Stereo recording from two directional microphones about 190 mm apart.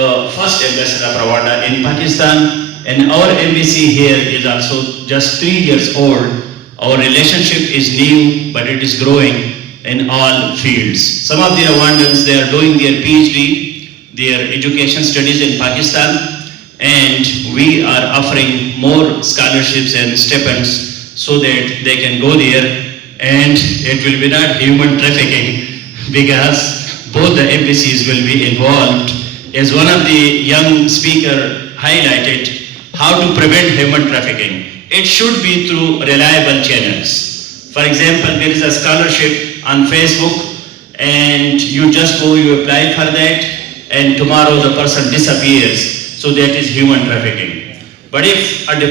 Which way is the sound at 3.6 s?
55° left (ahead or behind).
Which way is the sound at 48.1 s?
50° left (ahead or behind).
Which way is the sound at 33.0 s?
55° left (ahead or behind).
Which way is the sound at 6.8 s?
55° left (ahead or behind).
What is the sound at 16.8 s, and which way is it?
A man's voice, 55° left (ahead or behind).